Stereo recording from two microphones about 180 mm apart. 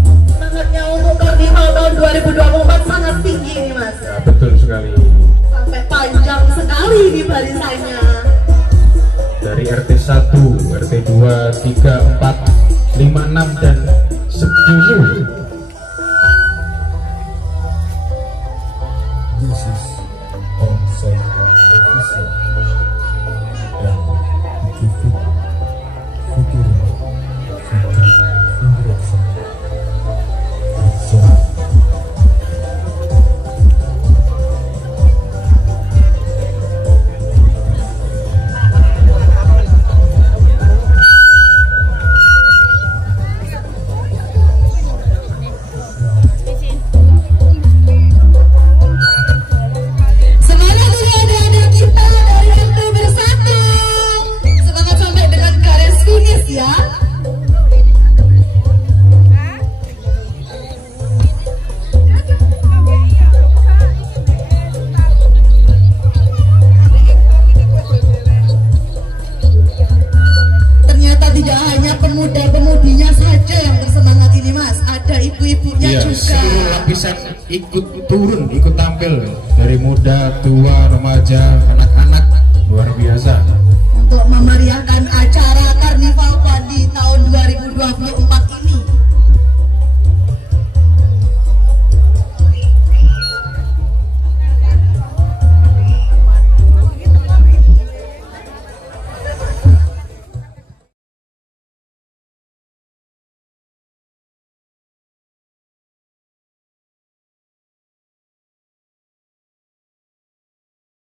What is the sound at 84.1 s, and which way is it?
Music, 60° right (ahead or behind).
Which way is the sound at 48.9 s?
65° right (ahead or behind).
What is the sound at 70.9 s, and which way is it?
Music, 55° right (ahead or behind).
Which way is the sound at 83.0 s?
60° right (ahead or behind).